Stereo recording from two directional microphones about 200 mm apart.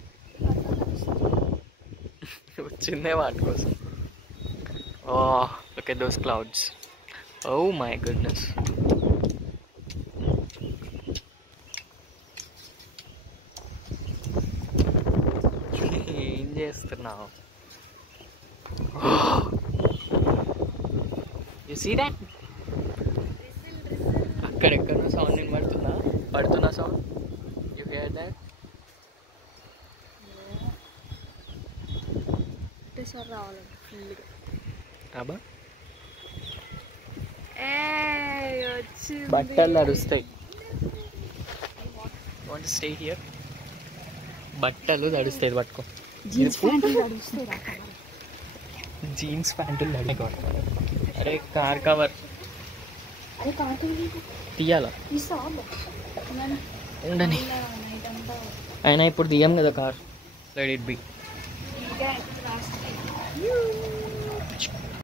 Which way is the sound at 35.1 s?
5° right (ahead or behind).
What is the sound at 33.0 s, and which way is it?
Speech, 25° right (ahead or behind).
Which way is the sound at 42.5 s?
Centre (ahead or behind).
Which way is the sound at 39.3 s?
15° left (ahead or behind).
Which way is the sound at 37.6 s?
10° right (ahead or behind).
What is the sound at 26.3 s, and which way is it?
Speech, 25° right (ahead or behind).